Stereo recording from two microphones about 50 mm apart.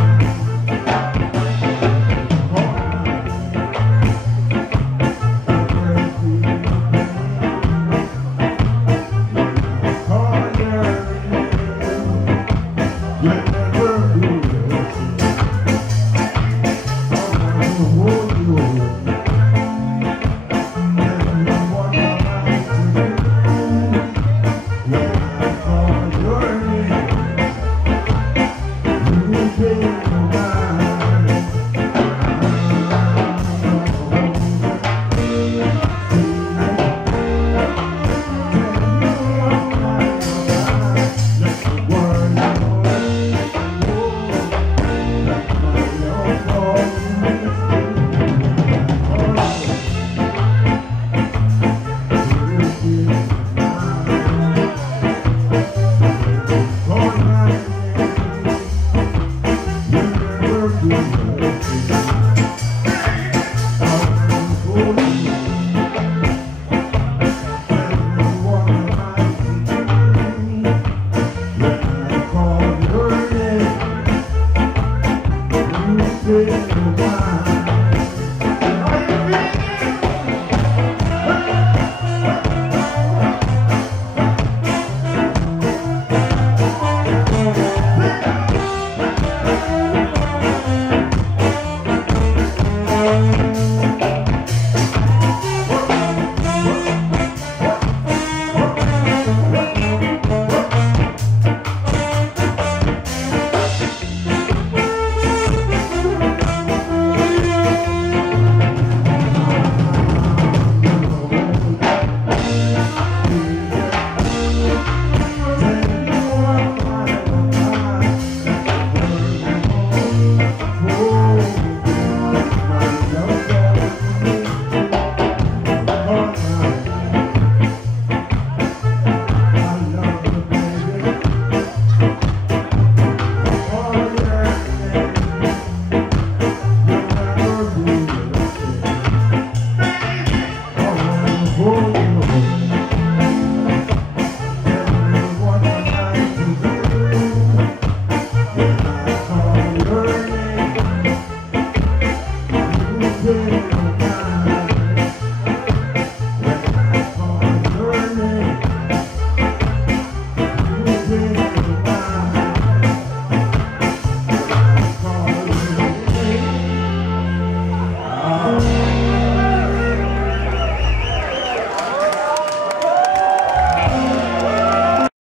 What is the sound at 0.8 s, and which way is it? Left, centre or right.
Music, centre.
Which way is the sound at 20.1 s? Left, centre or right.
Centre.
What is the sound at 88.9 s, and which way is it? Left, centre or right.
Music, centre.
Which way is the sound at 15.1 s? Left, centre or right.
Centre.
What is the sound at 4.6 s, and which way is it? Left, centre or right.
Music, centre.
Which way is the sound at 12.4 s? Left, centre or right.
Centre.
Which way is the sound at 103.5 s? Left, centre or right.
Centre.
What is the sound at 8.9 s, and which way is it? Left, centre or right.
Music, centre.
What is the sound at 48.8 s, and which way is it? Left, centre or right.
Music, centre.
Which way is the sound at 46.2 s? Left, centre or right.
Centre.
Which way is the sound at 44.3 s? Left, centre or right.
Centre.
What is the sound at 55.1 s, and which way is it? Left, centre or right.
Music, centre.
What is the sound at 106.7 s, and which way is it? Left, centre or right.
Music, centre.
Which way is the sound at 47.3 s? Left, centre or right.
Centre.